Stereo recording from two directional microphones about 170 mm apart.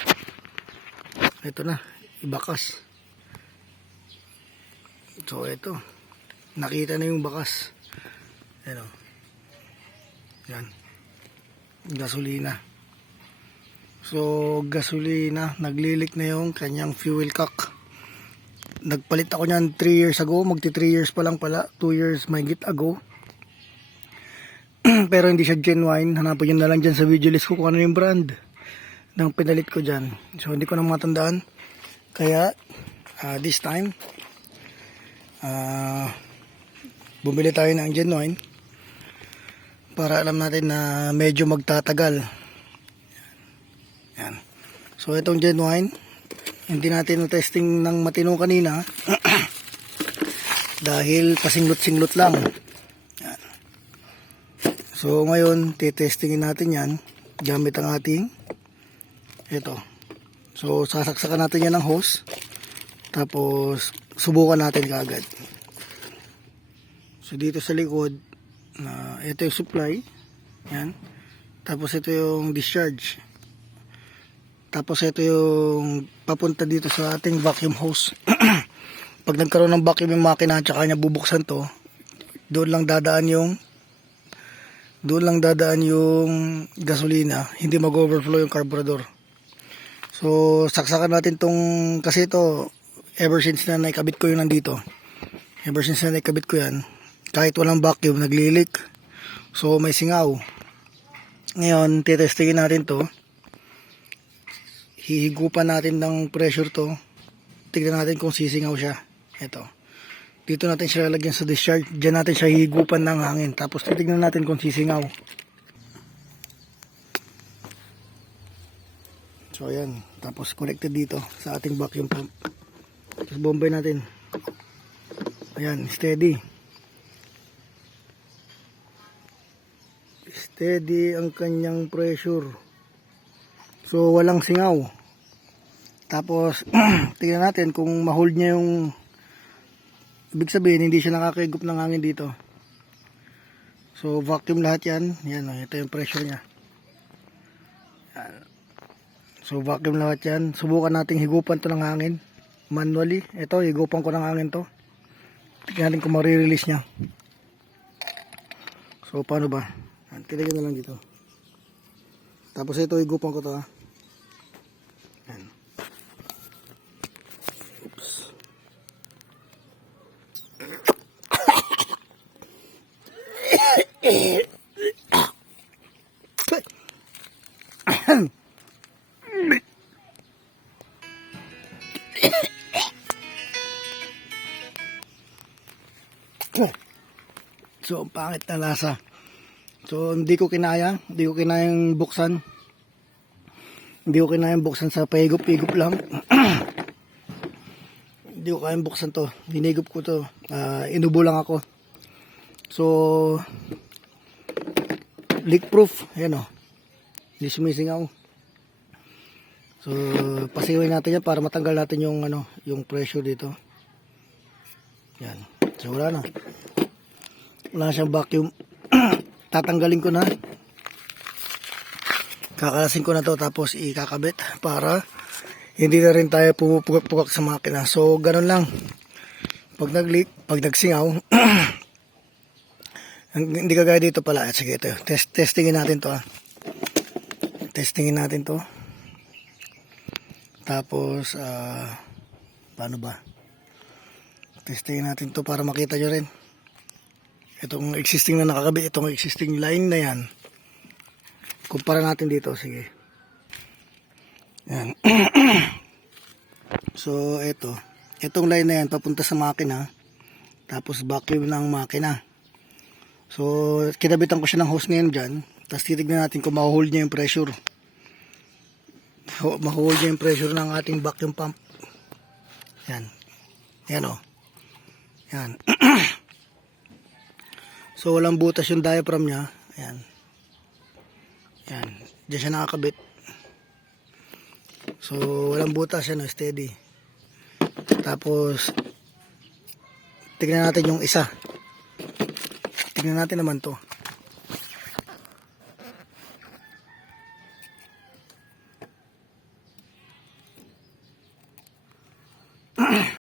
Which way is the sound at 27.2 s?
20° right (ahead or behind).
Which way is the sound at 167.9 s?
10° right (ahead or behind).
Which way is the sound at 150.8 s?
20° right (ahead or behind).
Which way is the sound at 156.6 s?
40° right (ahead or behind).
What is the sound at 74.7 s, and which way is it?
Speech, centre (ahead or behind).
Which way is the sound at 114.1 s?
15° left (ahead or behind).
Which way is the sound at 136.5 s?
10° right (ahead or behind).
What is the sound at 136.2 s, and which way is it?
Speech, 5° left (ahead or behind).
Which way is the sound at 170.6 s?
15° right (ahead or behind).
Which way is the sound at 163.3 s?
10° right (ahead or behind).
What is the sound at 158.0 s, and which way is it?
Mechanisms, 20° right (ahead or behind).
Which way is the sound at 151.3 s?
10° right (ahead or behind).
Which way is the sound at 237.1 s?
15° right (ahead or behind).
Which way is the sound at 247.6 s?
Centre (ahead or behind).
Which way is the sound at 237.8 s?
Centre (ahead or behind).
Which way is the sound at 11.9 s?
15° left (ahead or behind).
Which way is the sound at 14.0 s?
15° left (ahead or behind).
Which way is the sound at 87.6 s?
5° left (ahead or behind).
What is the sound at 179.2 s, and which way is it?
Cat, 15° right (ahead or behind).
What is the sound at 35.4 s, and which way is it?
Speech, centre (ahead or behind).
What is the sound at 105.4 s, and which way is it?
Speech, centre (ahead or behind).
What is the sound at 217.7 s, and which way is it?
Speech, 5° right (ahead or behind).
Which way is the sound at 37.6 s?
5° left (ahead or behind).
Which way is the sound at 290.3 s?
10° left (ahead or behind).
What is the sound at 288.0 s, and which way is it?
Speech, 10° left (ahead or behind).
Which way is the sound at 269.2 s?
Centre (ahead or behind).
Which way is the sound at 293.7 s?
10° left (ahead or behind).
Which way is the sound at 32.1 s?
20° left (ahead or behind).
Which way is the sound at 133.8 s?
15° right (ahead or behind).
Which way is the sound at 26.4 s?
25° right (ahead or behind).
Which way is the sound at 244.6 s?
20° left (ahead or behind).